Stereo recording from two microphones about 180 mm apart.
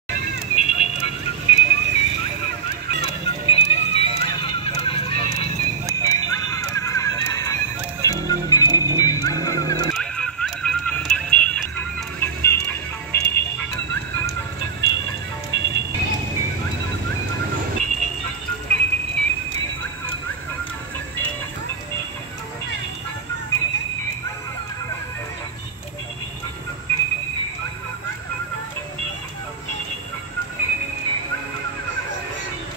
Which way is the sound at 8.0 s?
20° left (ahead or behind).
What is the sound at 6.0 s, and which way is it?
Horse, 20° left (ahead or behind).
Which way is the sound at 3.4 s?
30° left (ahead or behind).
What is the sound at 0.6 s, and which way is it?
Vehicle, 35° left (ahead or behind).